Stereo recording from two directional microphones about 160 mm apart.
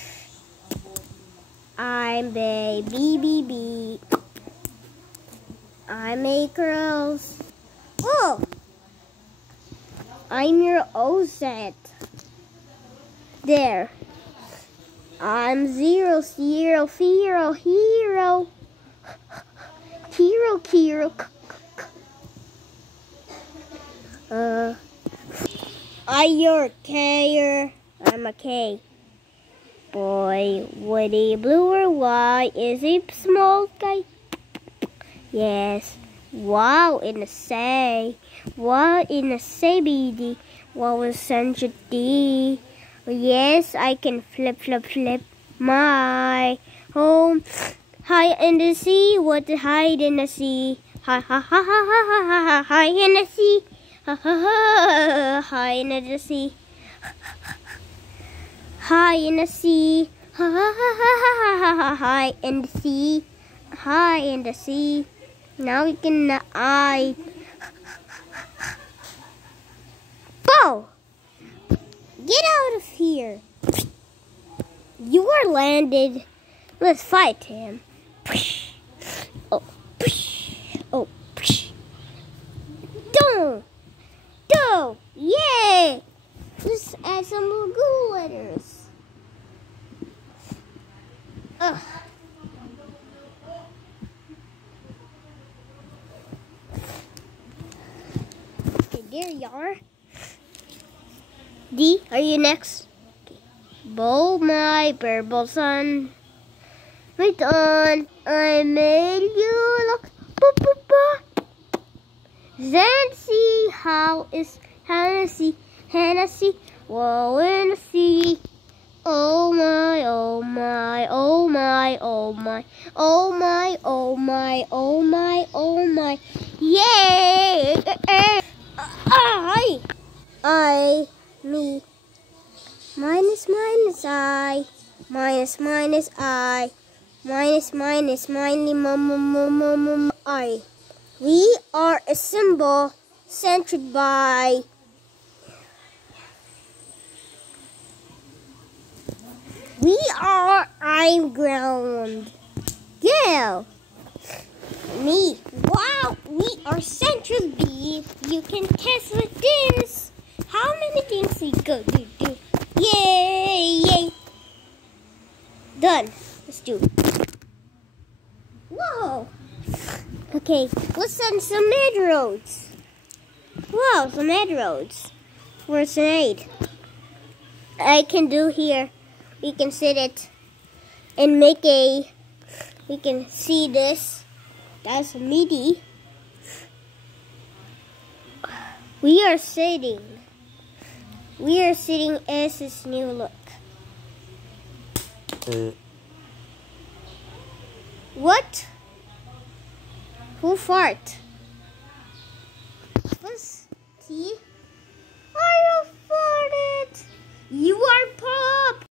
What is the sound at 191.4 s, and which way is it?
A woman's voice, 10° left (ahead or behind).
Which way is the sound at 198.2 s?
Centre (ahead or behind).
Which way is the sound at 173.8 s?
Centre (ahead or behind).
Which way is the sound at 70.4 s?
Centre (ahead or behind).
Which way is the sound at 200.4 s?
Centre (ahead or behind).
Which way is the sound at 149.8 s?
5° left (ahead or behind).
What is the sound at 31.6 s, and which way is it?
Speech, 10° right (ahead or behind).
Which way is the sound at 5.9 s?
15° left (ahead or behind).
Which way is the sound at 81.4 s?
5° right (ahead or behind).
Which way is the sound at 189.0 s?
10° left (ahead or behind).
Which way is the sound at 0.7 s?
10° left (ahead or behind).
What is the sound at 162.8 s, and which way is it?
Child singing, 5° right (ahead or behind).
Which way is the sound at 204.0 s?
10° left (ahead or behind).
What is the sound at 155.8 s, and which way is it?
Speech, centre (ahead or behind).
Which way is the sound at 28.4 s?
5° right (ahead or behind).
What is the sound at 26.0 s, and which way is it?
Speech, 5° right (ahead or behind).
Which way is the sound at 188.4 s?
5° right (ahead or behind).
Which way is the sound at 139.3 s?
Centre (ahead or behind).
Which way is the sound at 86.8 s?
35° left (ahead or behind).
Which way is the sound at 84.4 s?
5° right (ahead or behind).